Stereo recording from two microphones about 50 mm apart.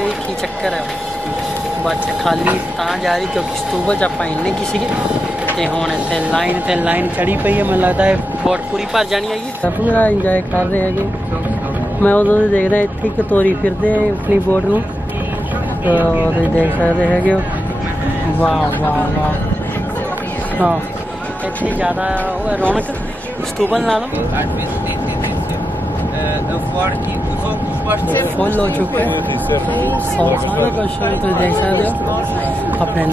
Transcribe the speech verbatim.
एक ही चक्कर है बस खाली तां जा रही क्योंकि अक्तूबर च आपां इन्ने की सीगे ते हुण इत्थे लाइन ते लाइन चढ़ी पई है। मैनूं लगदा है बोट पूरी भर जानी है जी। सब पूरा इंजॉय कर रहे हैं जी। मैं उदों देख रहा इत्थे एक तोरी फिरदे अपनी बोट नूं तो तुसीं देख सकदे हैगे। वाह वाह वाह हाँ इत्थे ज़्यादा रौनक अक्तूबर नालों फुल हो चुके हैं। सौ सारा कुछ तो देख सकते हो अपने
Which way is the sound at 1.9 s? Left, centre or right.
Centre.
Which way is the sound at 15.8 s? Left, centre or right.
Right.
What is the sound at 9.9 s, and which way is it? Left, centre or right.
Speech, left.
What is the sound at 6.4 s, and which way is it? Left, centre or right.
Speech, right.